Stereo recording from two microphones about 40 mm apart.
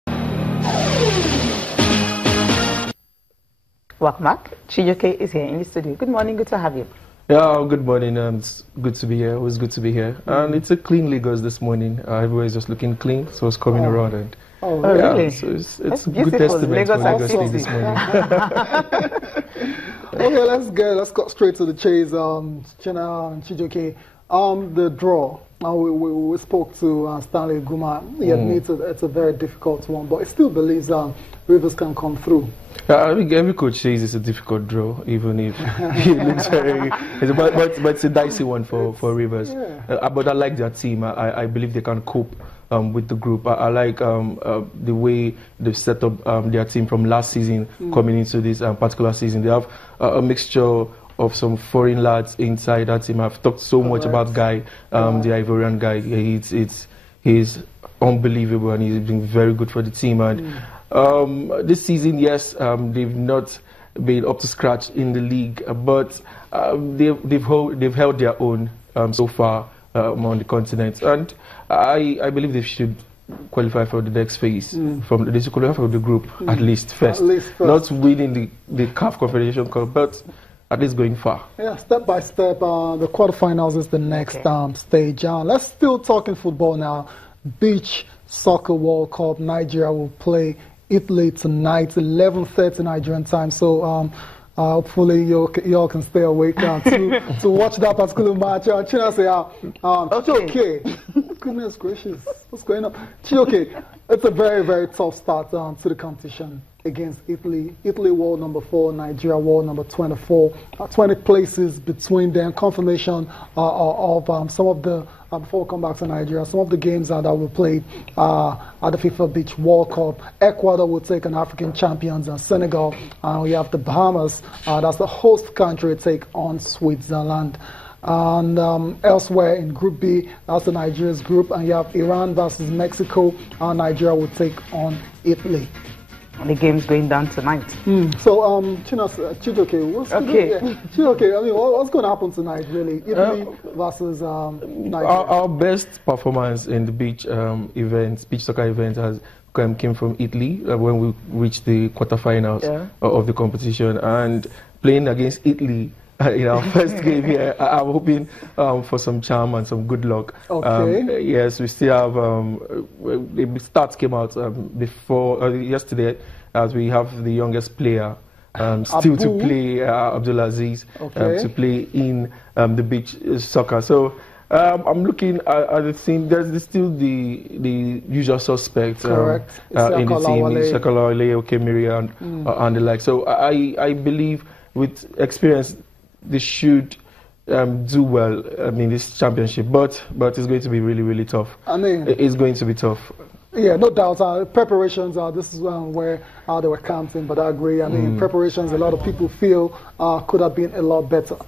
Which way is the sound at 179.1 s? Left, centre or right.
Left.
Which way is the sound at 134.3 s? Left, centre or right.
Left.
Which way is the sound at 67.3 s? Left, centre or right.
Left.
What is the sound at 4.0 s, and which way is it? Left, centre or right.
Speech, left.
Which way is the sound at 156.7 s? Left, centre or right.
Left.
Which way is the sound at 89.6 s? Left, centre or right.
Left.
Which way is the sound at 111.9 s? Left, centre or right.
Left.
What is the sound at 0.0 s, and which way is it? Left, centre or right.
Music, left.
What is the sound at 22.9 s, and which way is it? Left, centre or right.
Speech, left.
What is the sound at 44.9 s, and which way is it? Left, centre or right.
Speech, left.